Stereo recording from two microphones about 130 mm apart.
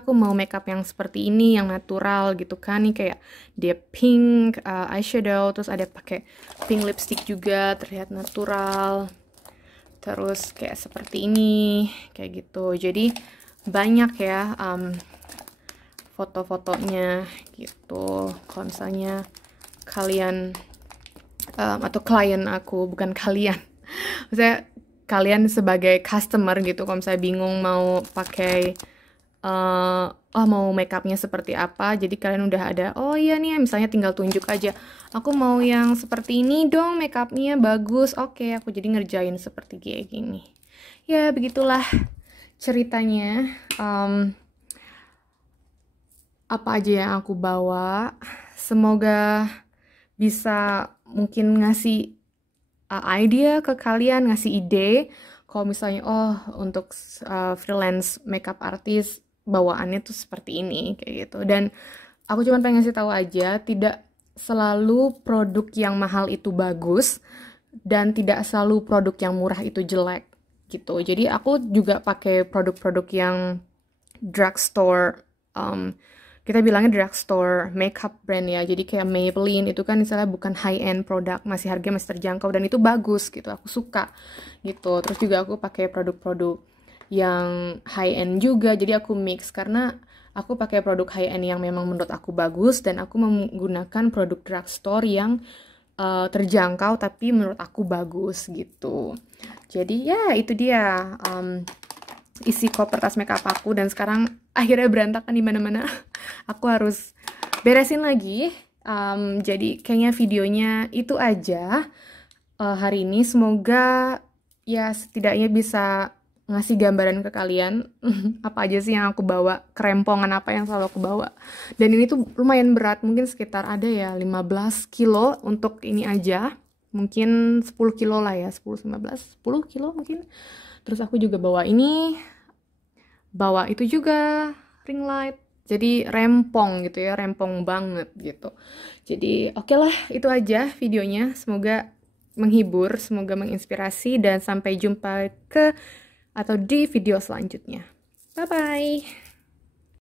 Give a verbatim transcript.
aku mau makeup yang seperti ini, yang natural gitu kan. Nih kayak dia pink uh, eyeshadow, terus ada pakai pink lipstick juga, terlihat natural. Terus kayak seperti ini, kayak gitu. Jadi banyak ya um, foto-fotonya gitu. Kalau misalnya kalian um, atau klien aku, bukan kalian, maksudnya kalian sebagai customer gitu, kalau misalnya bingung mau pakai uh, oh mau makeupnya seperti apa, jadi kalian udah ada, oh iya nih misalnya tinggal tunjuk aja, aku mau yang seperti ini dong, makeupnya bagus, oke aku jadi ngerjain seperti kayak gini. Ya begitulah ceritanya. um, apa aja yang aku bawa, semoga bisa mungkin ngasih uh, idea ke kalian, ngasih ide kalau misalnya oh untuk uh, freelance makeup artist bawaannya tuh seperti ini kayak gitu. Dan aku cuma pengen ngasih tahu aja, tidak selalu produk yang mahal itu bagus dan tidak selalu produk yang murah itu jelek gitu. Jadi aku juga pakai produk-produk yang drugstore, um, kita bilangnya drugstore makeup brand ya. Jadi kayak Maybelline itu kan misalnya bukan high end produk, masih harga masih terjangkau dan itu bagus gitu, aku suka gitu. Terus juga aku pakai produk-produk yang high end juga, jadi aku mix karena aku pakai produk high end yang memang menurut aku bagus, dan aku menggunakan produk drugstore yang uh, terjangkau tapi menurut aku bagus gitu. Jadi ya itu dia um, isi koper tas makeup aku, dan sekarang akhirnya berantakan di mana-mana. Aku harus beresin lagi. Um, jadi kayaknya videonya itu aja uh, hari ini. Semoga ya setidaknya bisa ngasih gambaran ke kalian apa aja sih yang aku bawa, kerempongan apa yang selalu aku bawa. Dan ini tuh lumayan berat, mungkin sekitar ada ya lima belas kilo untuk ini aja, mungkin sepuluh kilo lah ya, sepuluh sampai lima belas, sepuluh kilo mungkin. Terus aku juga bawa ini, bawa itu juga ring light, jadi rempong gitu ya, rempong banget gitu. Jadi oke okay lah, itu aja videonya, semoga menghibur, semoga menginspirasi, dan sampai jumpa ke atau di video selanjutnya. Bye-bye!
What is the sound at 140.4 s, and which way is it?
Speech, 5° left (ahead or behind).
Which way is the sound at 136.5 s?
25° left (ahead or behind).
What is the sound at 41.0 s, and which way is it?
Speech, 10° left (ahead or behind).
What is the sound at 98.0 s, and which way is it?
Speech, 25° left (ahead or behind).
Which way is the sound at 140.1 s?
20° left (ahead or behind).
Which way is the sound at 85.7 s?
30° left (ahead or behind).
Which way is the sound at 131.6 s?
30° left (ahead or behind).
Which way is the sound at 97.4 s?
5° left (ahead or behind).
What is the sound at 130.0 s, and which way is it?
Speech, 25° left (ahead or behind).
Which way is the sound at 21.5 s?
Centre (ahead or behind).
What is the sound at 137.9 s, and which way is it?
Speech, 30° left (ahead or behind).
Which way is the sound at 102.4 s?
15° left (ahead or behind).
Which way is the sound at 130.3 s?
35° left (ahead or behind).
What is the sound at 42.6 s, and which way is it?
A woman's voice, 30° left (ahead or behind).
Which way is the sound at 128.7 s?
25° left (ahead or behind).